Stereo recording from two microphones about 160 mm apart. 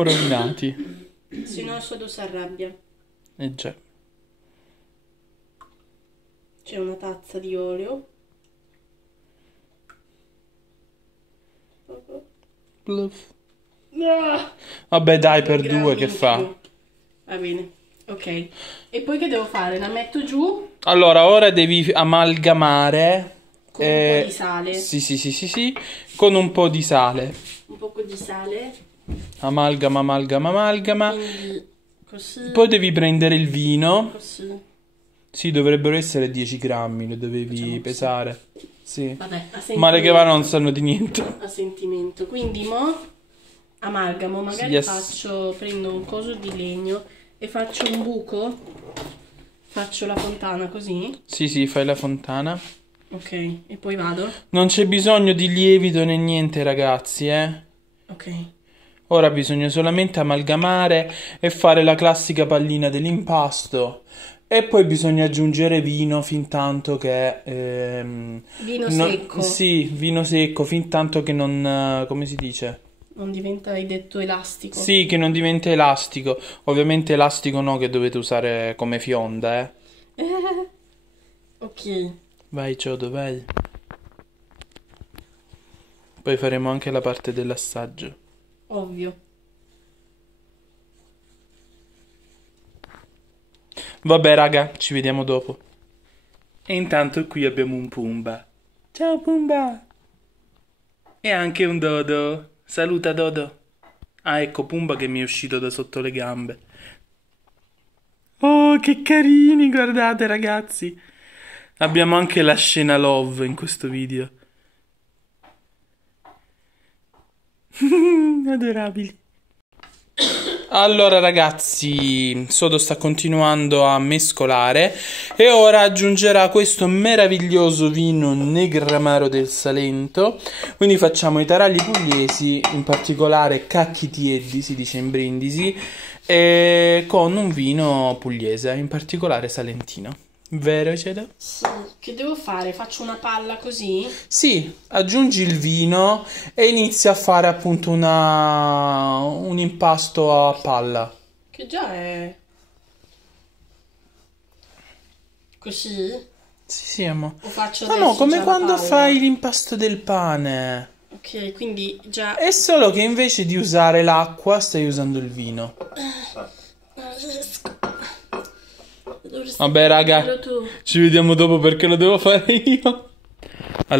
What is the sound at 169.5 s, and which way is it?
A man's voice, 15° right (ahead or behind).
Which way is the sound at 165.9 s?
50° right (ahead or behind).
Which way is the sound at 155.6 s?
50° right (ahead or behind).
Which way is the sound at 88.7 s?
90° right.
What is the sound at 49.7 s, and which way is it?
Speech, 60° right (ahead or behind).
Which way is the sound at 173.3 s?
5° right (ahead or behind).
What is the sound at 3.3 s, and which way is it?
Speech, 5° right (ahead or behind).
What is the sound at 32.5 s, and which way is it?
Speech, 10° right (ahead or behind).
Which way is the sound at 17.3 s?
70° right (ahead or behind).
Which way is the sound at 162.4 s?
20° right (ahead or behind).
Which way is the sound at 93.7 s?
15° right (ahead or behind).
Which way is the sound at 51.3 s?
5° right (ahead or behind).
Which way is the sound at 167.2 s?
45° right (ahead or behind).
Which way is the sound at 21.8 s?
Centre (ahead or behind).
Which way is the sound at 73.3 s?
90° right.